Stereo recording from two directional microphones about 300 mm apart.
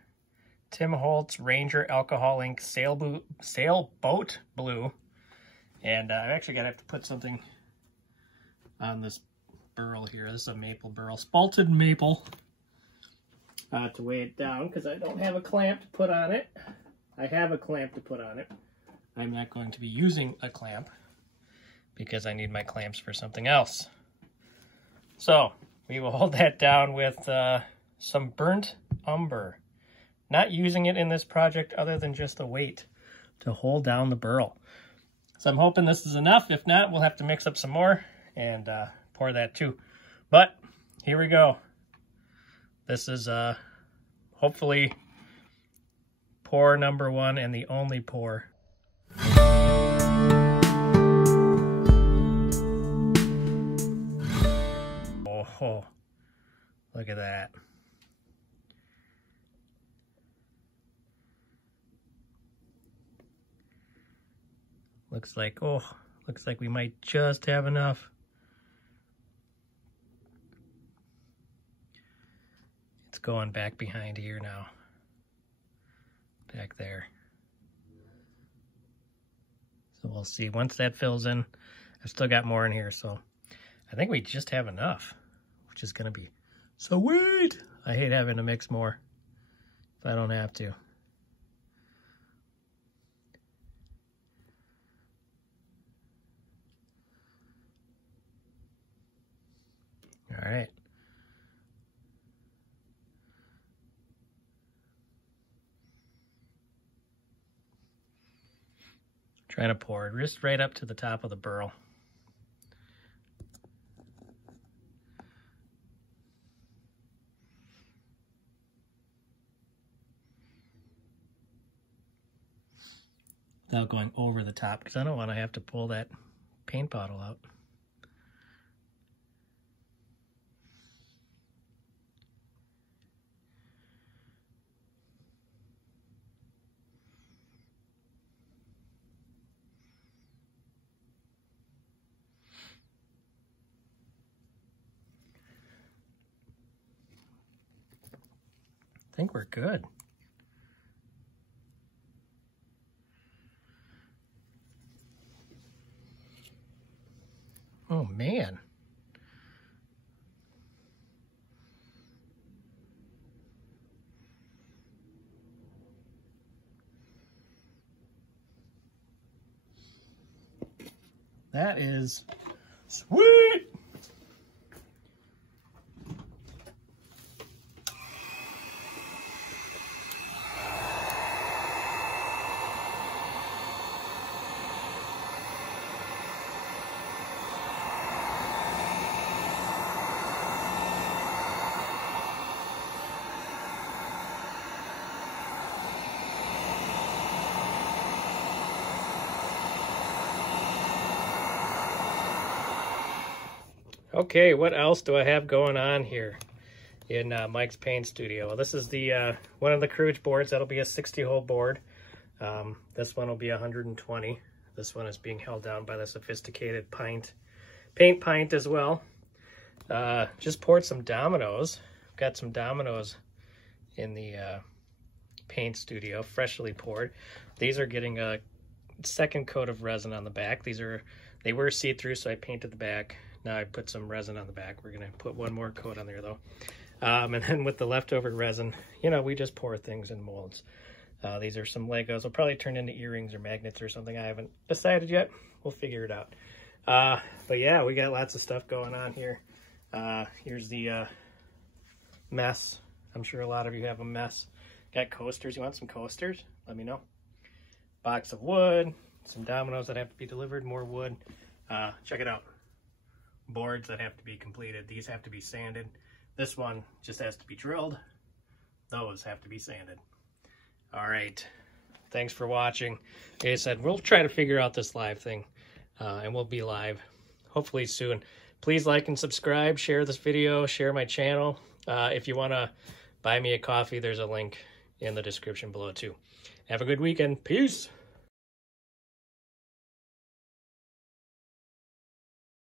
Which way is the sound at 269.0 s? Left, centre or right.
Centre.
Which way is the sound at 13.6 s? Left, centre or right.
Centre.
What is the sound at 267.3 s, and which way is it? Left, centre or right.
Speech, centre.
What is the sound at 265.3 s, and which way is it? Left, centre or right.
Speech, centre.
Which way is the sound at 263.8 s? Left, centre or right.
Centre.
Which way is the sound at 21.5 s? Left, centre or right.
Centre.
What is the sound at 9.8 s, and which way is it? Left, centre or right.
Speech, centre.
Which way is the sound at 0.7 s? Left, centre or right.
Centre.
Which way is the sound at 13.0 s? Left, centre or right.
Centre.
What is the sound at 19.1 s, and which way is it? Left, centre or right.
Speech, centre.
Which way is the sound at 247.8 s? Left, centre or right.
Centre.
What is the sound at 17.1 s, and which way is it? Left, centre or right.
Speech, centre.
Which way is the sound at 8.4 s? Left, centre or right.
Centre.